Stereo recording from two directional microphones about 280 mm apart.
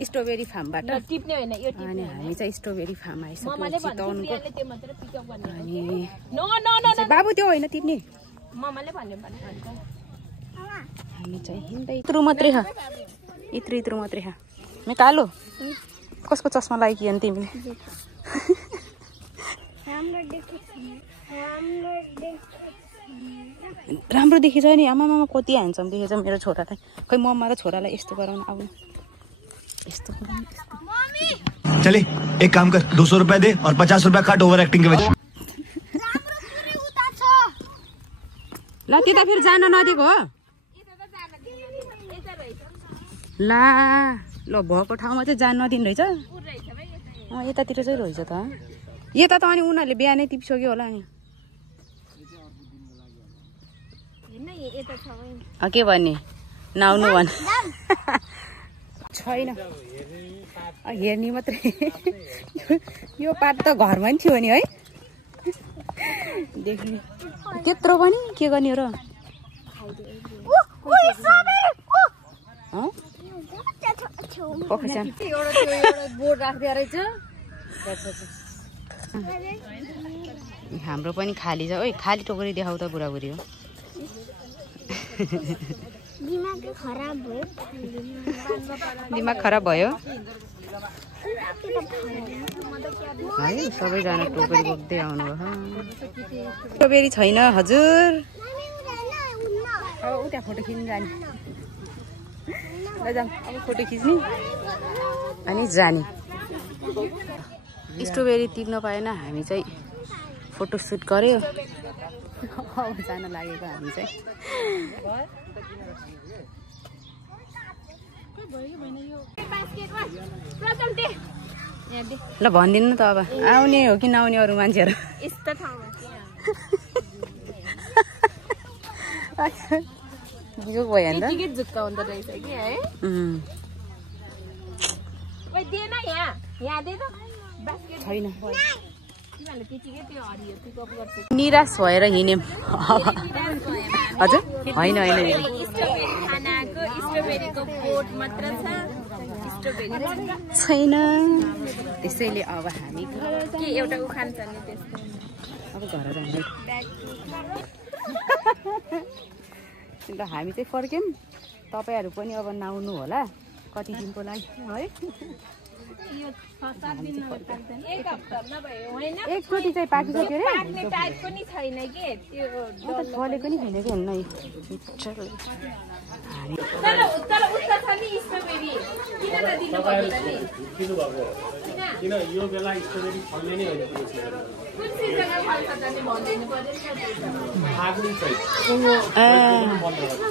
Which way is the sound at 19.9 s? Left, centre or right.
Right.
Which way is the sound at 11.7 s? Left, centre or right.
Centre.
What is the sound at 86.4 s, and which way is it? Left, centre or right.
A child's voice, centre.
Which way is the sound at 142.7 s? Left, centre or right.
Centre.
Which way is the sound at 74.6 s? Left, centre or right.
Centre.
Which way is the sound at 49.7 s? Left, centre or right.
Right.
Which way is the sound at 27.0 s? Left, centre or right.
Right.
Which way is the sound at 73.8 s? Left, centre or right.
Right.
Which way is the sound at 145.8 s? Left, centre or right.
Right.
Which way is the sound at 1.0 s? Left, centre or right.
Right.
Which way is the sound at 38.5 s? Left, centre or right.
Centre.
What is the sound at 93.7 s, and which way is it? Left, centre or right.
Speech, centre.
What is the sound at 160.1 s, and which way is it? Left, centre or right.
Speech, centre.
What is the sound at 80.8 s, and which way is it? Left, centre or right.
Speech, centre.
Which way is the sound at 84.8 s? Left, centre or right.
Centre.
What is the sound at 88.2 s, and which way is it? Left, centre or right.
Speech, centre.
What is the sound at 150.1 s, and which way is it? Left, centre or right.
A woman's voice, centre.